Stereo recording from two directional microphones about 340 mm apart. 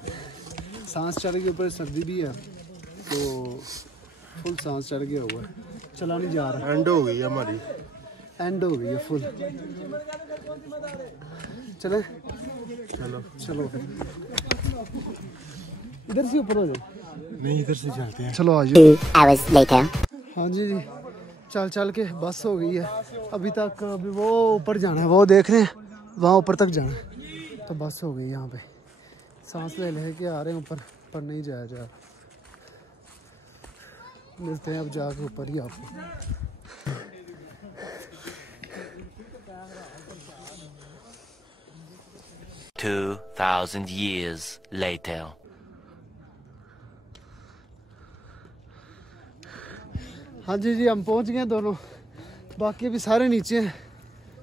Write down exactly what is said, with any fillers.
सांस चढ़ के ऊपर सर्दी भी है तो फुल सांस चढ़ गया हुआ है, चला नहीं जा रहा। एंड हो गई है हमारी, एंड हो गई है फुल। चले चलो चलो इधर से ऊपर हो जाओ, नहीं इधर से चलते हैं। चलो आ जाओ। हाँ जी जी चल चल के बस हो गई है अभी तक। अभी वो ऊपर जाना है, वो देख रहे हैं वहाँ ऊपर तक जाना है, तो बस हो गई यहाँ पे। सांस ले ले के आ रहे हैं ऊपर, पर नहीं जाया जा। मिलते हैं अब जाके ऊपर ही आपको। Two thousand years later. हाँ जी जी हम पहुँच गए दोनों, बाकी अभी सारे नीचे हैं।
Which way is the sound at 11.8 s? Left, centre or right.
Centre.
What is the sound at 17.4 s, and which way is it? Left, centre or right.
A man's voice, right.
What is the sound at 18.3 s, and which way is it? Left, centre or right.
Speech, centre.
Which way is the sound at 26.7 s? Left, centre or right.
Left.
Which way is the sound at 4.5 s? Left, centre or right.
Centre.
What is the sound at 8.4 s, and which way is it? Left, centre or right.
Speech, centre.